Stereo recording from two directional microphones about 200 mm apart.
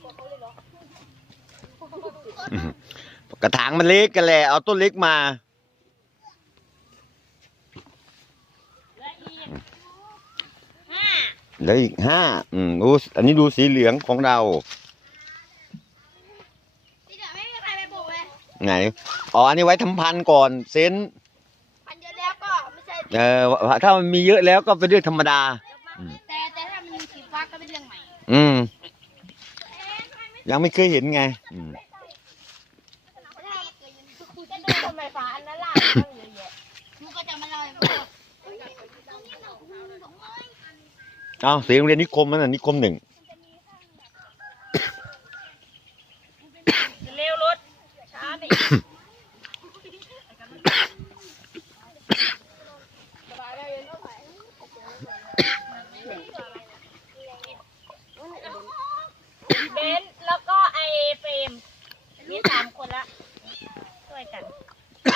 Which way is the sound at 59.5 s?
5° left (ahead or behind).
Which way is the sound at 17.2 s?
50° left (ahead or behind).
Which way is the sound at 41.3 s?
5° left (ahead or behind).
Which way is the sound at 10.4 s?
20° left (ahead or behind).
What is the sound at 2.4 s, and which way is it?
Speech, 5° right (ahead or behind).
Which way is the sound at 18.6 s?
Centre (ahead or behind).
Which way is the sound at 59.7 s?
10° right (ahead or behind).